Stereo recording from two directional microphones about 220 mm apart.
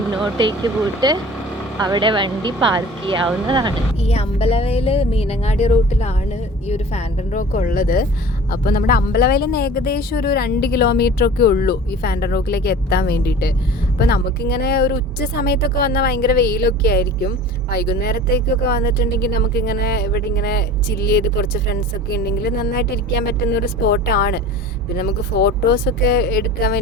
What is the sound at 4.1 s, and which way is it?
Speech, 25° left (ahead or behind).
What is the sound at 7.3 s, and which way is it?
Speech, 35° left (ahead or behind).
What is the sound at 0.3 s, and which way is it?
Speech, 20° right (ahead or behind).